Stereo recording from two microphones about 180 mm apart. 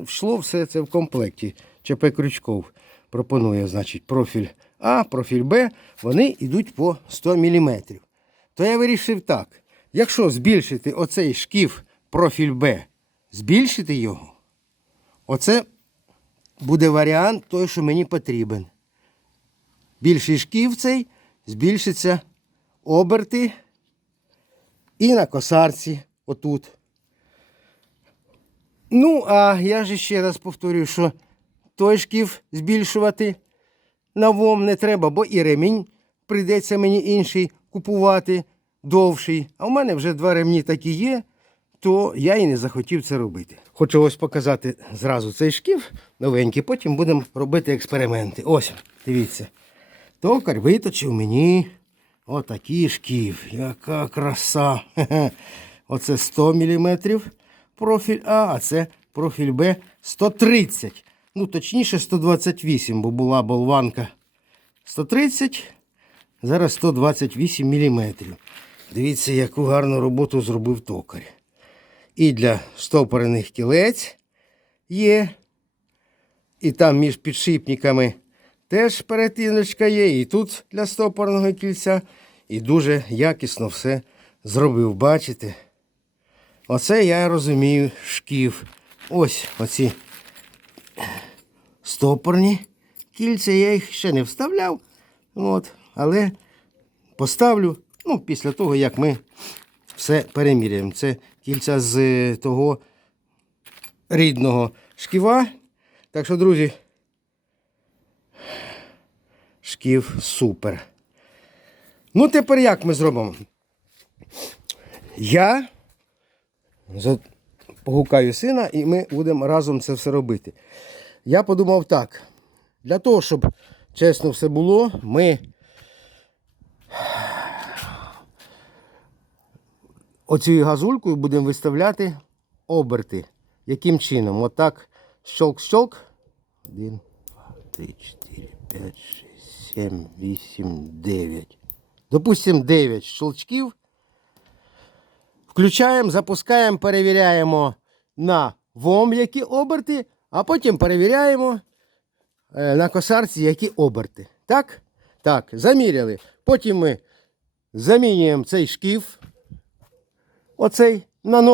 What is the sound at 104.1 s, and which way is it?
Speech, centre (ahead or behind).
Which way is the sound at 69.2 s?
5° right (ahead or behind).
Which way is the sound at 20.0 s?
20° right (ahead or behind).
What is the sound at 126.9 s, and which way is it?
Gasp, 20° right (ahead or behind).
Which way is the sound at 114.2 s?
5° right (ahead or behind).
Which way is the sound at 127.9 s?
25° right (ahead or behind).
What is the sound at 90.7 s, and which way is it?
Dog, centre (ahead or behind).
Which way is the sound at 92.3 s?
Centre (ahead or behind).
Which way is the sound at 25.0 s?
15° right (ahead or behind).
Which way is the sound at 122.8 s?
35° right (ahead or behind).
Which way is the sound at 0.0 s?
15° right (ahead or behind).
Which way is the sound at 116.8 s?
10° right (ahead or behind).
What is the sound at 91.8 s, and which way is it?
Speech, centre (ahead or behind).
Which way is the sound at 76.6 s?
5° left (ahead or behind).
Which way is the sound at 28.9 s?
10° right (ahead or behind).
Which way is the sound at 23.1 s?
15° right (ahead or behind).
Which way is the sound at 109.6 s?
Centre (ahead or behind).